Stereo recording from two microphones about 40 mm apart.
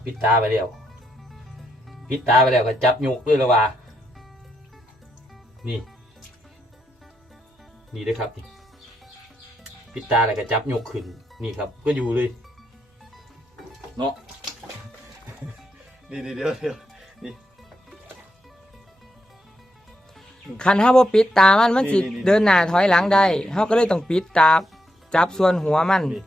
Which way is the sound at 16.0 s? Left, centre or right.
Centre.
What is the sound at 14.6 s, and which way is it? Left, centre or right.
Music, right.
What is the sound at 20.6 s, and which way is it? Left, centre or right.
Speech, left.